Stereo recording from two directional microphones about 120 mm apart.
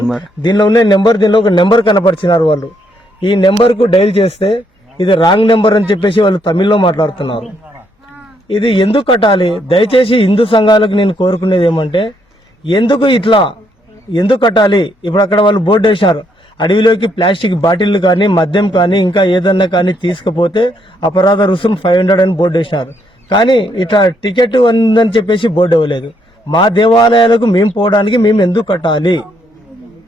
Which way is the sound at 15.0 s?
40° left (ahead or behind).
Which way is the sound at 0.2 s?
40° left (ahead or behind).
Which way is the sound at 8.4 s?
50° left (ahead or behind).